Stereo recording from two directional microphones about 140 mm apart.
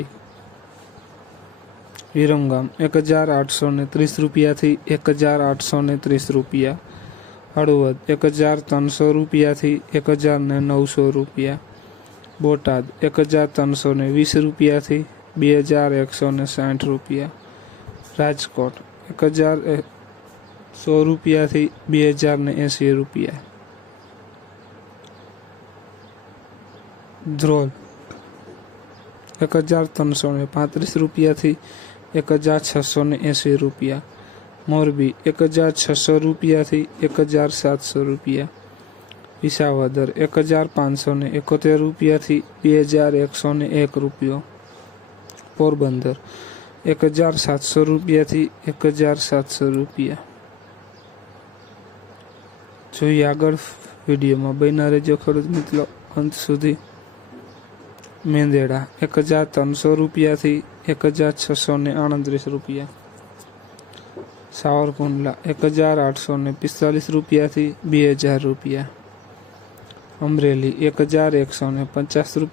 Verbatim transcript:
विरमगाम एक हज़ार आठ सौ ने तीस रुपया थी एक हज़ार आठ सौ ने तीस रुपया। हळवद एक हज़ार तीन सौ रुपया थी एक हज़ार ने नौ सौ रुपया। बोटाद एक हज़ार तीन सौ ने वीस रुपया थी बे हज़ार एक सौ ने साठ रुपया। राजकोट एक हज़ार सौ रुपया थी बे हज़ार ने एसी रुपया। ध्रोल एक हज़ार तीन सौ ने पैंतीस रुपया थी एक हज़ार छः सौ ने एसी रुपया। मोरबी एक हज़ार छः सौ रुपया थी एक हज़ार सात सौ रुपया। विसावदर एक हज़ार पाँच सौ ने इकोतेर रुपया थी बे हज़ार एक सौ ने एक रुपयो। पोरबंदर एक हज़ार सात सौ रुपया थी एक हज़ार सात सौ रुपया। જોઈએ આગળ વિડીયોમાં બન્યા રહેજો ખેડૂત મિત્રો અંત સુધી। मेंदेड़ा एक हज़ार तीन सौ रुपया थी एक हज़ार छः सौ ने अड़तीस रुपया। सावरकुंडला एक हज़ार आठ सौ ने पिस्तालीस रुपया थी बे हज़ार रुपया। अमरेली एक हज़ार एक सौ ने पचास रुपया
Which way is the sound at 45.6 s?
60° left (ahead or behind).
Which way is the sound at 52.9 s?
65° left (ahead or behind).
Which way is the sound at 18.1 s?
65° left (ahead or behind).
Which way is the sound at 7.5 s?
65° left (ahead or behind).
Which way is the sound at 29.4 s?
75° left (ahead or behind).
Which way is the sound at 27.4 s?
65° left (ahead or behind).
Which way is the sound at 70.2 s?
50° left (ahead or behind).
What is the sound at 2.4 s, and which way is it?
Speech, 60° left (ahead or behind).